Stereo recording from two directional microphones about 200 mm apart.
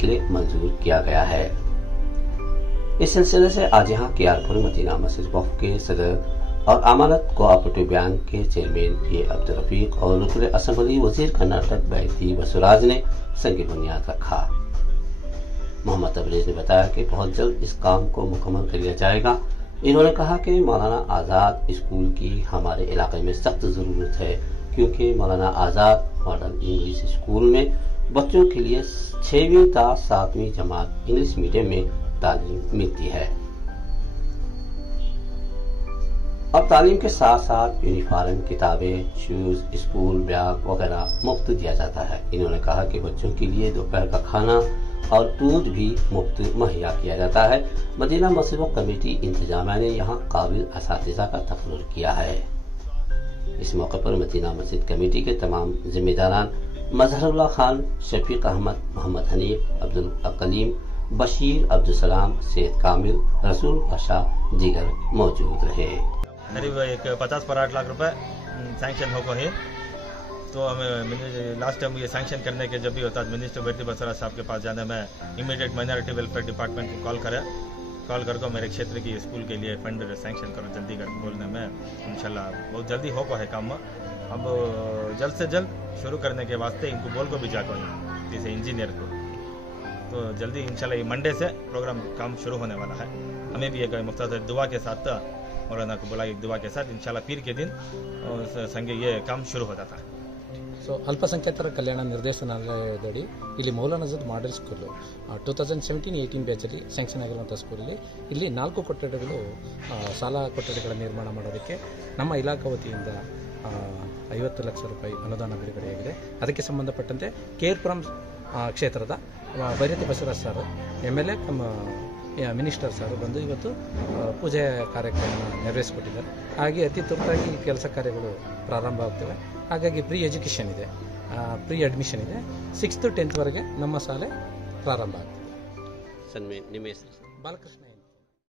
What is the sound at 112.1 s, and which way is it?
Speech, 20° right (ahead or behind).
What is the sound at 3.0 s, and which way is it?
Speech, 10° right (ahead or behind).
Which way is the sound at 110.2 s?
25° right (ahead or behind).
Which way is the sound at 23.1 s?
10° right (ahead or behind).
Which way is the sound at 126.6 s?
15° right (ahead or behind).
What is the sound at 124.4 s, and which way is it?
Speech, 15° right (ahead or behind).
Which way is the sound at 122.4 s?
15° right (ahead or behind).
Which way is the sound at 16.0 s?
10° right (ahead or behind).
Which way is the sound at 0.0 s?
10° right (ahead or behind).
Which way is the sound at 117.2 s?
20° right (ahead or behind).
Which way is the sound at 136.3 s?
Centre (ahead or behind).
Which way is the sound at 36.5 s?
10° right (ahead or behind).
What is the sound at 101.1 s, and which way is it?
Speech, 20° right (ahead or behind).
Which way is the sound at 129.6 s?
20° right (ahead or behind).